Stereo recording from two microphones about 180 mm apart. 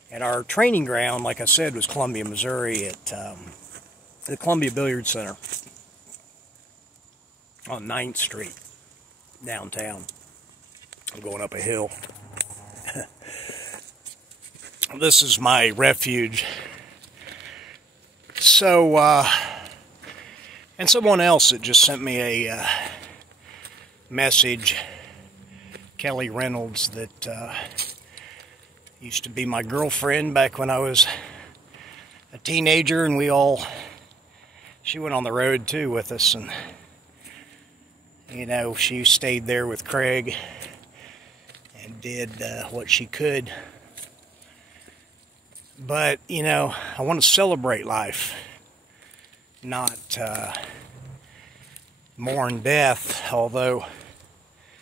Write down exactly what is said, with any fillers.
And our training ground, like I said, was Columbia, Missouri at um, the Columbia Billiard Center on ninth street, downtown. I'm going up a hill. This is my refuge. So, uh, and someone else that just sent me a uh, message, Kelly Reynolds, that uh, used to be my girlfriend back when I was a teenager, and we all, she went on the road too with us, and you know, she stayed there with Craig and did uh, what she could. But, you know, I want to celebrate life, not uh, mourn death, although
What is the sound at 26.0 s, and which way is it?
Speech, centre (ahead or behind).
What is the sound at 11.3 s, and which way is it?
Speech, 15° right (ahead or behind).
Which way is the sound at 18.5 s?
Centre (ahead or behind).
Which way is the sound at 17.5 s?
5° right (ahead or behind).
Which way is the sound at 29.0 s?
5° left (ahead or behind).